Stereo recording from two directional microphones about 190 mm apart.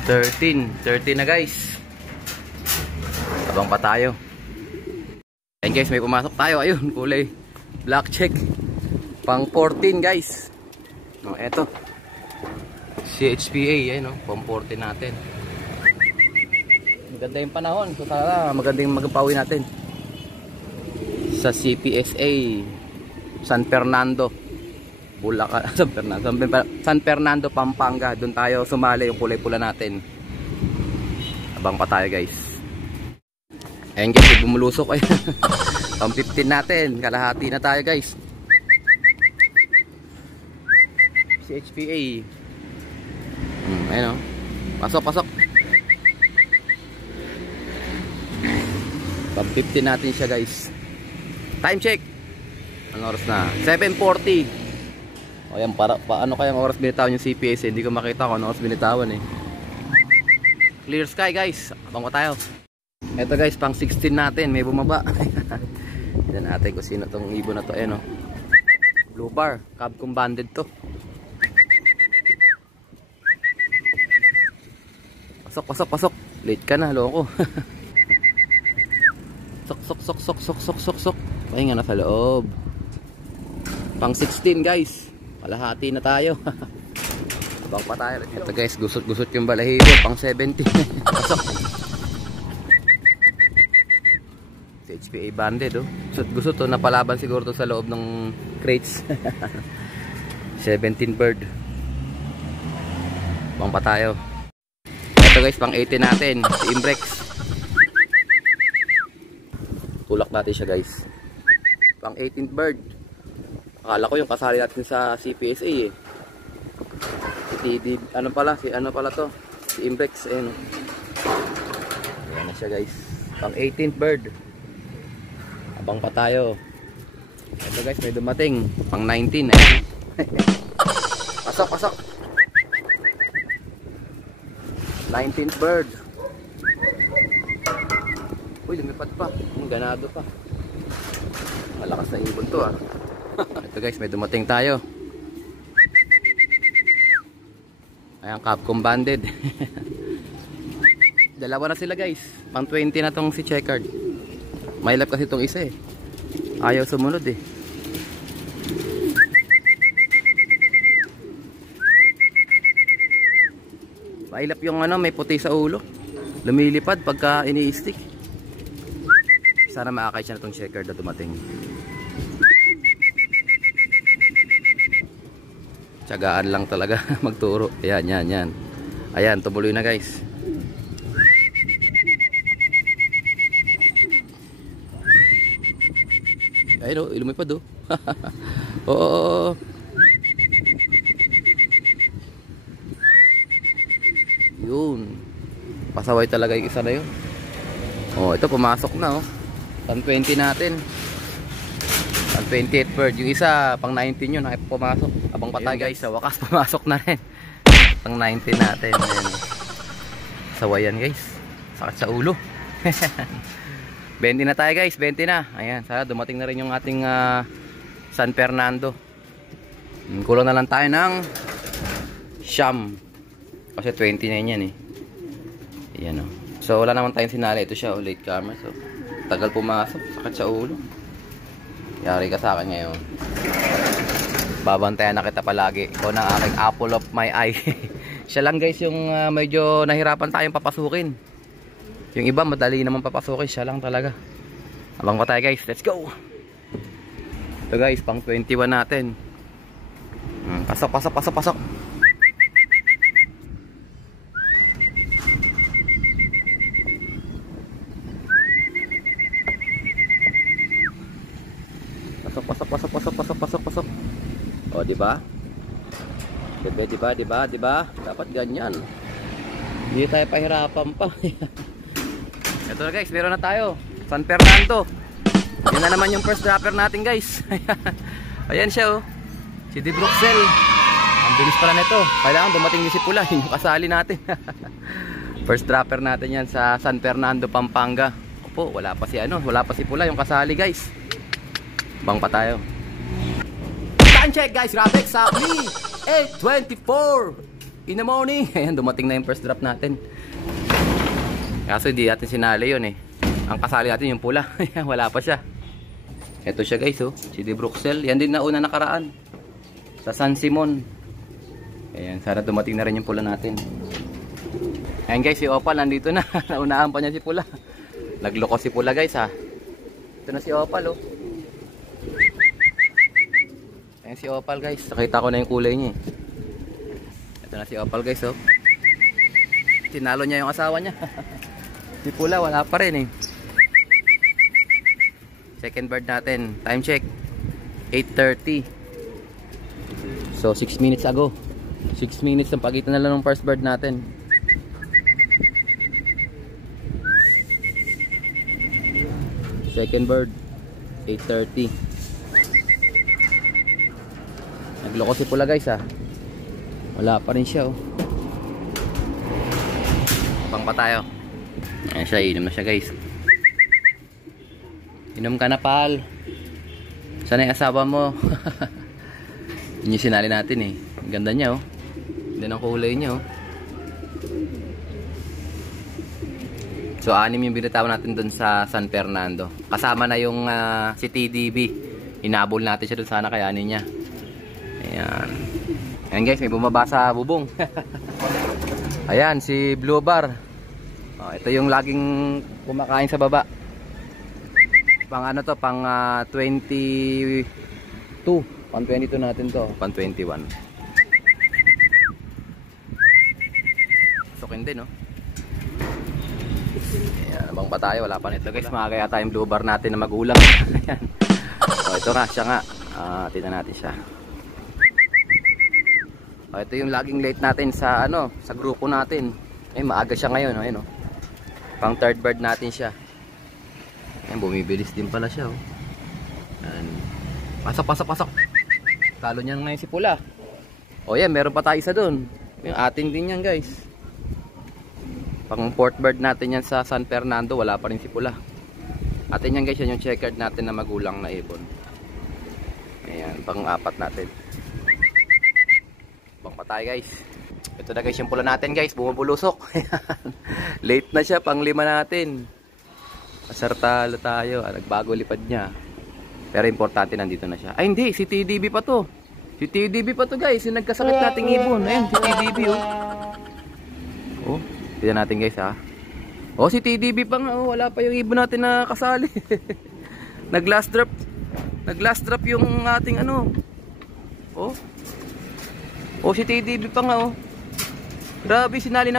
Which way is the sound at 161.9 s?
10° right (ahead or behind).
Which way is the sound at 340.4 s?
25° left (ahead or behind).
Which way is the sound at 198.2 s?
15° right (ahead or behind).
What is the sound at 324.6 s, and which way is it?
Speech, 20° right (ahead or behind).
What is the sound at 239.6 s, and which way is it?
Speech, 35° right (ahead or behind).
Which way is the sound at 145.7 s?
20° right (ahead or behind).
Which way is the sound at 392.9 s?
5° right (ahead or behind).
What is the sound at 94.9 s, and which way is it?
Speech, 15° right (ahead or behind).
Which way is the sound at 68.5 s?
10° right (ahead or behind).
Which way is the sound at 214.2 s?
5° right (ahead or behind).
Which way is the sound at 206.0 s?
15° left (ahead or behind).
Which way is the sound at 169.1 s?
15° right (ahead or behind).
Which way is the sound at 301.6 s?
10° left (ahead or behind).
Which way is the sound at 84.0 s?
40° left (ahead or behind).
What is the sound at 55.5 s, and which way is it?
Speech, 25° right (ahead or behind).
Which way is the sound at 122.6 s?
15° left (ahead or behind).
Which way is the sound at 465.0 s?
10° right (ahead or behind).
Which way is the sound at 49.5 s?
25° right (ahead or behind).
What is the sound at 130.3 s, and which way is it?
Music, centre (ahead or behind).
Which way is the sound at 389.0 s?
15° right (ahead or behind).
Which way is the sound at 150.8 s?
25° right (ahead or behind).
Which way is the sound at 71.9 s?
25° right (ahead or behind).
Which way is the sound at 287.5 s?
Centre (ahead or behind).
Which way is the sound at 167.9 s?
15° right (ahead or behind).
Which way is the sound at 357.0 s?
35° left (ahead or behind).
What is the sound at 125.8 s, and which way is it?
Speech, 35° left (ahead or behind).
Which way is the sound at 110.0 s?
30° left (ahead or behind).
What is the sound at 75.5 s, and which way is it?
Speech, 10° right (ahead or behind).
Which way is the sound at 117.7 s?
30° left (ahead or behind).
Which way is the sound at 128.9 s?
5° right (ahead or behind).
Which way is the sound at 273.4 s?
25° right (ahead or behind).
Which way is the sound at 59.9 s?
15° right (ahead or behind).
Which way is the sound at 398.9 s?
10° left (ahead or behind).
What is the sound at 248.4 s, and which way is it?
A man's voice, 5° right (ahead or behind).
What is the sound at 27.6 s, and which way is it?
Speech, 15° right (ahead or behind).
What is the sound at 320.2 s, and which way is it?
Speech, 15° right (ahead or behind).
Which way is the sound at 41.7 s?
15° left (ahead or behind).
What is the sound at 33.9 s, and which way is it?
Speech, centre (ahead or behind).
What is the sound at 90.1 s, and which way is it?
Speech, 20° right (ahead or behind).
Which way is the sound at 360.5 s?
10° left (ahead or behind).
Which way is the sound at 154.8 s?
25° right (ahead or behind).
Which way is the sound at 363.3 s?
15° right (ahead or behind).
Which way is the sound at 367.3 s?
30° right (ahead or behind).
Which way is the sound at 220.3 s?
25° right (ahead or behind).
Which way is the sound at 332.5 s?
20° right (ahead or behind).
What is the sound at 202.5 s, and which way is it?
Speech, 5° right (ahead or behind).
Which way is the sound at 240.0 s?
20° right (ahead or behind).